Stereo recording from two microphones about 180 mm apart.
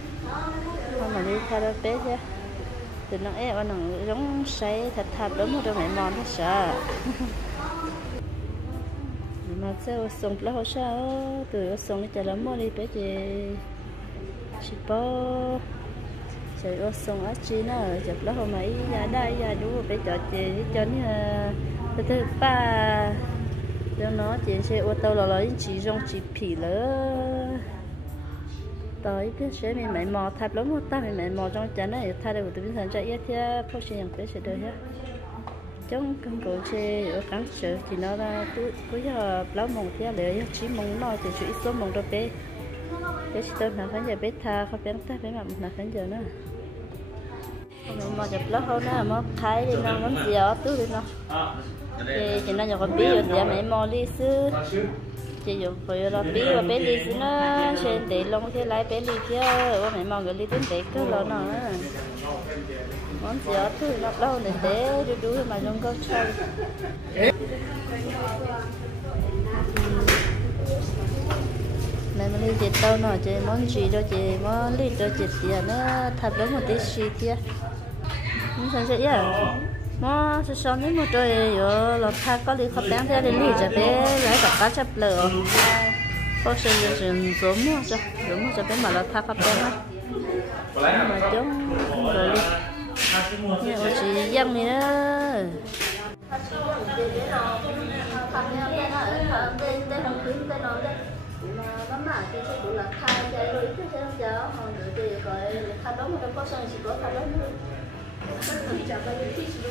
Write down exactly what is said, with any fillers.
Mà đi khai ra bé chứ thì nó ép nó giống sấy thật thật đúng một trong mấy món thật sợ mà sao sống là họ sao từ sống cho lắm mà đi bé chứ chỉ bao chạy ở sống ở chi nó chụp là họ mấy giá đây giá đủ bé cho chị cho như thứ thứ ba cho nó chị sẽ ô tô là lấy chỉ trong chỉ phì lỡ tới cái sẽ mình mấy mò tháp lắm ta mình mấy mò trong chén này thay được từ bên thành chạy thế phô xin cái sẽ được hết trong căn cổ xe ở cắn sữa thì nó là cứ cứ giờ lão mông thế lấy chỉ mông nó thì chỉ số mông đó bé cái sự là phải giờ bé tha không bé ta phải mặc là phải giờ nữa mình mò chụp lão hơn nữa mà thái đi nó muốn gì ở túi đi nó thì chỉ nó giờ còn bí rồi thì mấy mò đi xứ chỉ dùng phải là bí và bé đi xứ nó trên để lông thế lái bé đi kia ở mấy mò người đi đến để cứ lo nó món gì ở túi nó lâu để để đủ đủ mà trong câu chơi này mình đi chơi tao nó chơi món gì đó chơi món lít đó chơi tiền nó thật lắm một tí xí kia mình thấy sẽ à nó sẽ xong đến một trời rồi là tha có đi khắp bán theo đến lít cho bé lấy cả cá chép lửa có sự dùng giống mà cho giống mà cho bé mà là tha khắp bán á mà giống rồi đi nhưng mà chỉ dân này đó nó mà cái chế độ là khai cho rồi cái chế độ giáo họ tự thì gọi khai đó mà đâu có sao chỉ có khai đó thôi.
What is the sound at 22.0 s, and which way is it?
A woman's voice, 10° left (ahead or behind).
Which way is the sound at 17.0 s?
15° left (ahead or behind).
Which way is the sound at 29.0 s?
10° left (ahead or behind).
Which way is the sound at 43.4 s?
10° left (ahead or behind).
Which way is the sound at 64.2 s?
5° left (ahead or behind).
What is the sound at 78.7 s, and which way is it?
A woman's voice, 10° left (ahead or behind).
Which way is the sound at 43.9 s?
10° left (ahead or behind).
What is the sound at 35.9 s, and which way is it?
A woman's voice, 10° left (ahead or behind).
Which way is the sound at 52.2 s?
5° left (ahead or behind).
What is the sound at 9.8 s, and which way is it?
A woman's voice, 5° left (ahead or behind).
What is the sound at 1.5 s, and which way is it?
A woman's voice, 5° left (ahead or behind).